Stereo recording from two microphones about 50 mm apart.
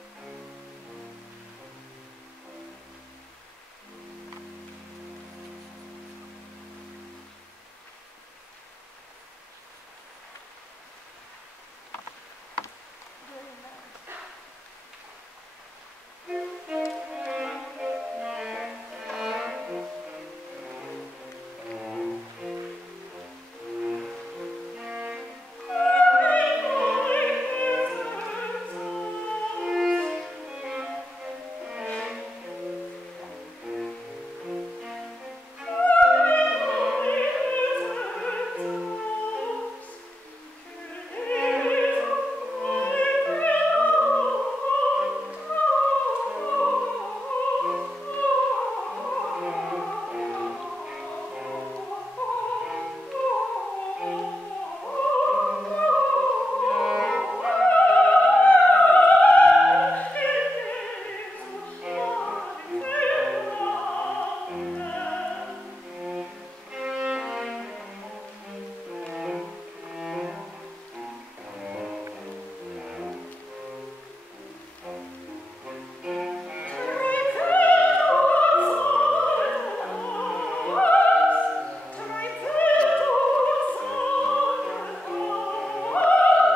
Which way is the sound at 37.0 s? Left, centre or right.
Left.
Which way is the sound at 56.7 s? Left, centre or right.
Centre.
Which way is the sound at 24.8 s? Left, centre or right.
Right.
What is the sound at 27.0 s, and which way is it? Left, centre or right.
Opera, left.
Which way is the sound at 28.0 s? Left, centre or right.
Left.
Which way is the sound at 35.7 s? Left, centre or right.
Left.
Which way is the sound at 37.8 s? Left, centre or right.
Centre.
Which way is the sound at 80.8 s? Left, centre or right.
Left.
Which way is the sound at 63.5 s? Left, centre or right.
Left.